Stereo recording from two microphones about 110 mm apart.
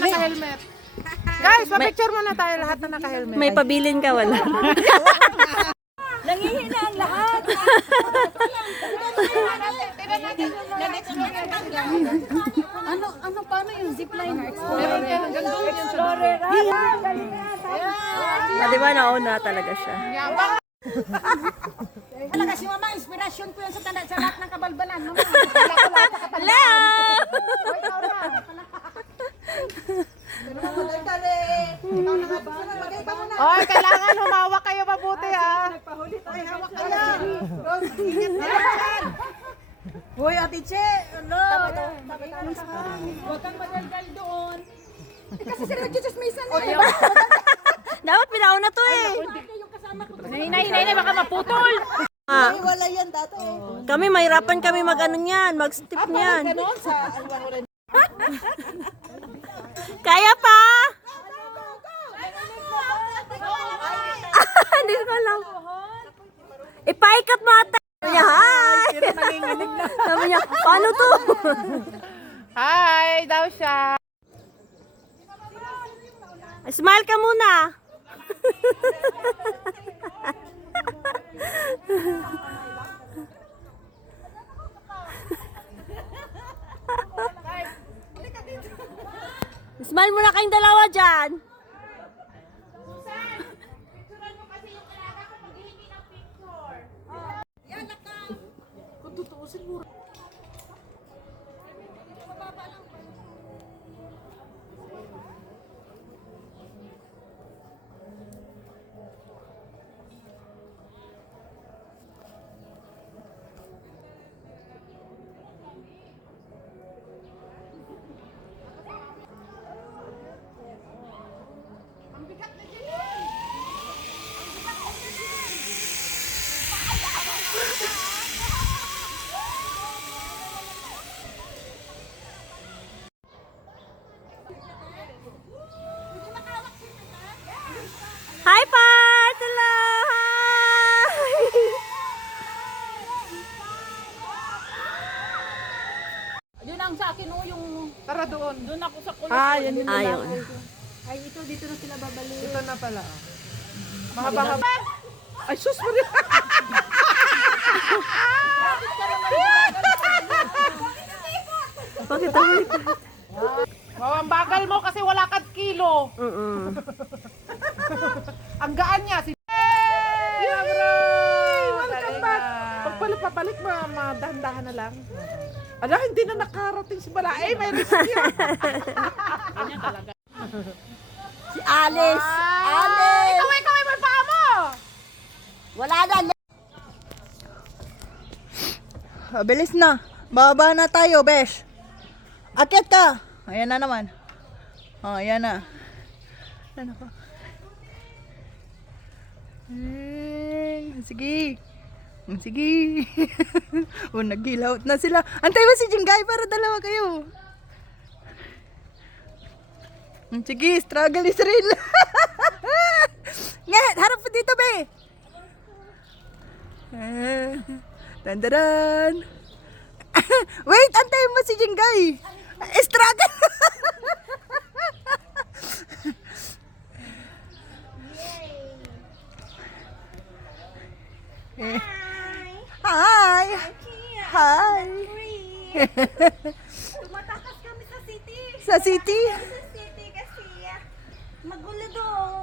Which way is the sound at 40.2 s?
25° left (ahead or behind).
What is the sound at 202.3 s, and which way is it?
Speech, 15° left (ahead or behind).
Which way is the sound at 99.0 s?
25° left (ahead or behind).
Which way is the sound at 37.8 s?
25° left (ahead or behind).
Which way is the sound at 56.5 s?
50° left (ahead or behind).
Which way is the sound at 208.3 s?
10° left (ahead or behind).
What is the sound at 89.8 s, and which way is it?
A woman's voice, 50° left (ahead or behind).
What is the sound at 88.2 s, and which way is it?
Chatter, 15° right (ahead or behind).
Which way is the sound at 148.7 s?
15° right (ahead or behind).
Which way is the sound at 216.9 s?
20° left (ahead or behind).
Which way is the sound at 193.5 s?
10° left (ahead or behind).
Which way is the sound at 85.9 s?
15° right (ahead or behind).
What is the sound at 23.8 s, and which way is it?
Speech, centre (ahead or behind).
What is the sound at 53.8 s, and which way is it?
Speech, centre (ahead or behind).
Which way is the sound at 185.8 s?
Centre (ahead or behind).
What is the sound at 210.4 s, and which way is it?
Speech, 10° left (ahead or behind).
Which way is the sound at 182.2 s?
Centre (ahead or behind).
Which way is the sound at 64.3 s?
25° left (ahead or behind).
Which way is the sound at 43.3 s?
40° left (ahead or behind).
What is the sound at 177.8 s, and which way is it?
Speech, 20° left (ahead or behind).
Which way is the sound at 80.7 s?
20° left (ahead or behind).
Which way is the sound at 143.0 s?
Centre (ahead or behind).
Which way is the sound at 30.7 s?
40° left (ahead or behind).